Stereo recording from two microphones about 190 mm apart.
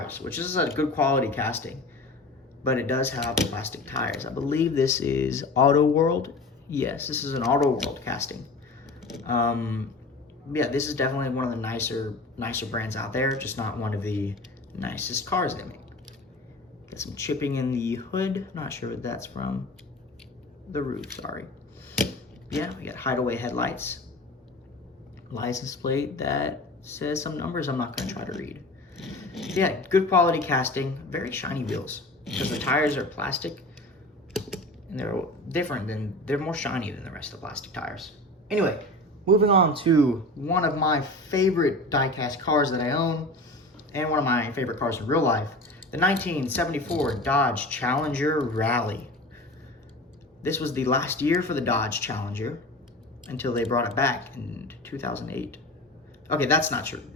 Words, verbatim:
which is a good quality casting, but it does have plastic tires. I believe this is Auto World. Yes, this is an Auto World casting. Um, yeah, this is definitely one of the nicer, nicer brands out there, just not one of the nicest cars they make. Got some chipping in the hood. Not sure what that's from. The roof, sorry. Yeah, we got hideaway headlights. License plate that says some numbers I'm not going to try to read. Yeah, good quality casting. Very shiny wheels because the tires are plastic and they're different than, they're more shiny than the rest of the plastic tires. Anyway, moving on to one of my favorite diecast cars that I own and one of my favorite cars in real life, the nineteen seventy-four Dodge Challenger Rally. This was the last year for the Dodge Challenger until they brought it back in two thousand eight. Okay, that's not true.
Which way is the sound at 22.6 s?
10° left (ahead or behind).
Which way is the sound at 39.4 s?
30° right (ahead or behind).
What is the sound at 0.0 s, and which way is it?
Speech, 10° left (ahead or behind).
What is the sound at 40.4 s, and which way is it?
Speech, 15° left (ahead or behind).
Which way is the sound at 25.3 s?
15° left (ahead or behind).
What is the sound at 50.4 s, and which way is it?
Speech, 15° left (ahead or behind).